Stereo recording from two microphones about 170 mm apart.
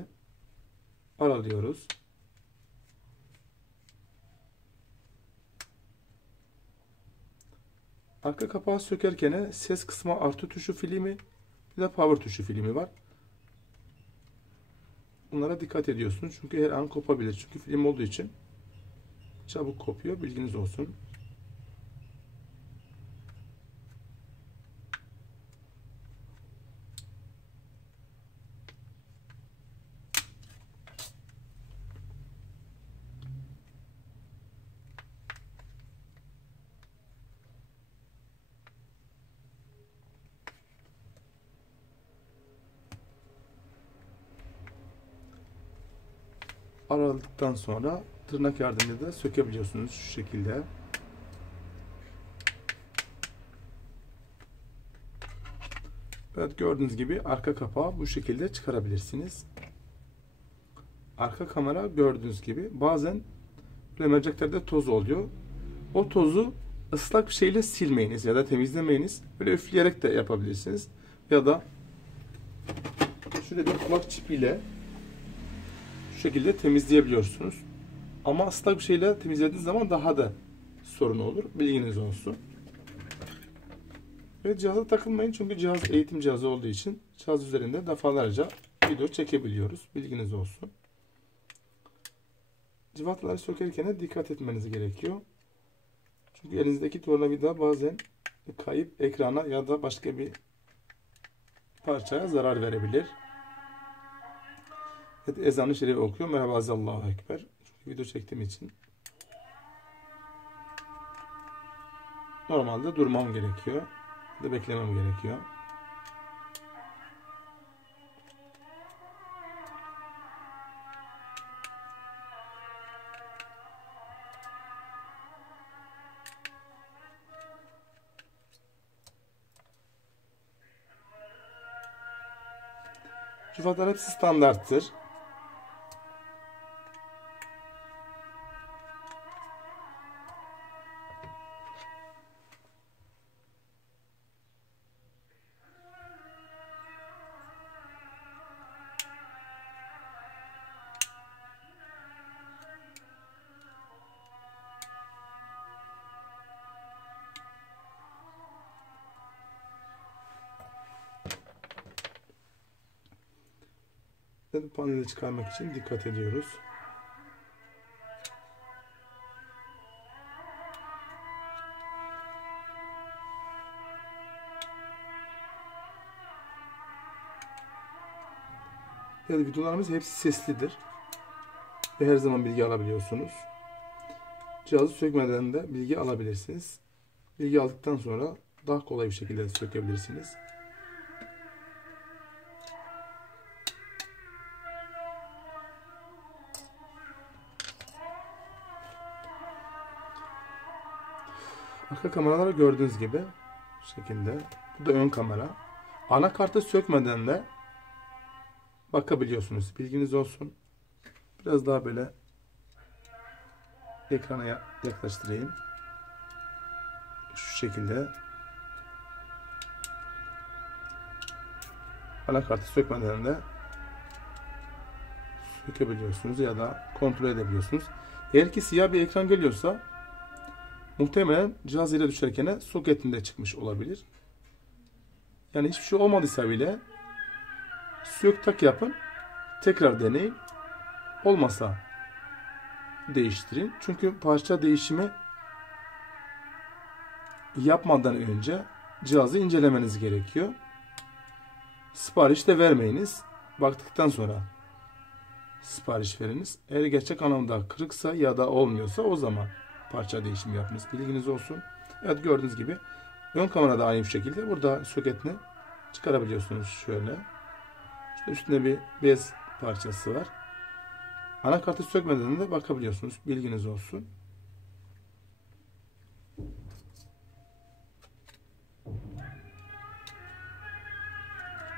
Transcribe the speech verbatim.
ara diyoruz. Arka kapağı sökerken ses kısma artı tuşu filmi bir de power tuşu filmi var. Bunlara dikkat ediyorsunuz. Çünkü her an kopabilir. Çünkü film olduğu için çabuk kopuyor. Bilginiz olsun. Araladıktan sonra tırnak yardımıyla da sökebiliyorsunuz şu şekilde. Evet, gördüğünüz gibi arka kapağı bu şekilde çıkarabilirsiniz. Arka kamera gördüğünüz gibi bazen böyle merceklerde toz oluyor. O tozu ıslak bir şeyle silmeyiniz ya da temizlemeyiniz. Böyle üfleyerek de yapabilirsiniz. Ya da şöyle bir kulak çipiyle şu şekilde temizleyebiliyorsunuz. Ama ıslak bir şeyle temizlediğiniz zaman daha da sorun olur. Bilginiz olsun. Ve cihaza takılmayın çünkü cihaz eğitim cihazı olduğu için cihaz üzerinde defalarca video çekebiliyoruz. Bilginiz olsun. Cıvataları sökerken dikkat etmeniz gerekiyor. Çünkü elinizdeki tornavida bazen kayıp ekrana ya da başka bir parçaya zarar verebilir. Evet, ezan-ı şerif okuyor. Merhaba Allahu Ekber. Çünkü video çektiğim için normalde durmam gerekiyor. Da beklemem gerekiyor. Cıvatalar hepsi standarttır. Paneli çıkarmak için dikkat ediyoruz. Yani videolarımız hepsi seslidir. Ve her zaman bilgi alabiliyorsunuz. Cihazı sökmeden de bilgi alabilirsiniz. Bilgi aldıktan sonra daha kolay bir şekilde sökebilirsiniz. Arka kameraları gördüğünüz gibi bu şekilde. Bu da ön kamera. Anakartı sökmeden de bakabiliyorsunuz. Bilginiz olsun. Biraz daha böyle ekrana yaklaştırayım. Şu şekilde. Anakartı sökmeden de sökebiliyorsunuz ya da kontrol edebiliyorsunuz. Eğer ki siyah bir ekran geliyorsa muhtemelen cihaz yere düşerken soketinde çıkmış olabilir. Yani hiçbir şey olmadıysa bile sök tak yapın. Tekrar deneyin. Olmasa değiştirin. Çünkü parça değişimi yapmadan önce cihazı incelemeniz gerekiyor. Sipariş de vermeyiniz. Baktıktan sonra sipariş veriniz. Eğer gerçek anlamda kırıksa ya da olmuyorsa o zaman parça değişimi yapınız. Bilginiz olsun. Evet, gördüğünüz gibi ön kamerada aynı şekilde burada soketini çıkarabiliyorsunuz şöyle. İşte üstünde bir bez parçası var. Anakartı sökmeden de bakabiliyorsunuz. Bilginiz olsun.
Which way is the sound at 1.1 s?
30° left (ahead or behind).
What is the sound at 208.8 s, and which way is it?
Speech, 30° left (ahead or behind).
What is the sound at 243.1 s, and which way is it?
Speech, 30° left (ahead or behind).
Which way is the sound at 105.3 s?
40° left (ahead or behind).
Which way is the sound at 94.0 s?
35° left (ahead or behind).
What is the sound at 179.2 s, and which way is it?
Speech, 35° left (ahead or behind).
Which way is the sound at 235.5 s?
30° left (ahead or behind).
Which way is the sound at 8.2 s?
30° left (ahead or behind).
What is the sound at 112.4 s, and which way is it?
Speech, 40° left (ahead or behind).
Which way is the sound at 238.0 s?
30° left (ahead or behind).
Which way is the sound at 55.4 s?
10° left (ahead or behind).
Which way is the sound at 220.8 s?
10° left (ahead or behind).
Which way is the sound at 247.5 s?
35° left (ahead or behind).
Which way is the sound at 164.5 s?
35° left (ahead or behind).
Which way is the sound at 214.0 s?
20° left (ahead or behind).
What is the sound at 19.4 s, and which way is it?
Speech, 35° left (ahead or behind).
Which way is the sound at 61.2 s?
30° left (ahead or behind).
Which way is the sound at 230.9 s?
30° left (ahead or behind).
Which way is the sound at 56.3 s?
30° left (ahead or behind).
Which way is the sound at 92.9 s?
35° left (ahead or behind).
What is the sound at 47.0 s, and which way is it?
Speech, 30° left (ahead or behind).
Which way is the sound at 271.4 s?
30° left (ahead or behind).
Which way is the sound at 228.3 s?
35° left (ahead or behind).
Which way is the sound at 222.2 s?
25° left (ahead or behind).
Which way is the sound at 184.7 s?
35° left (ahead or behind).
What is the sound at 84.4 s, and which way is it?
Speech, 40° left (ahead or behind).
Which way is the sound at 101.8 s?
40° left (ahead or behind).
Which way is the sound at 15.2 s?
35° left (ahead or behind).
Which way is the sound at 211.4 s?
25° left (ahead or behind).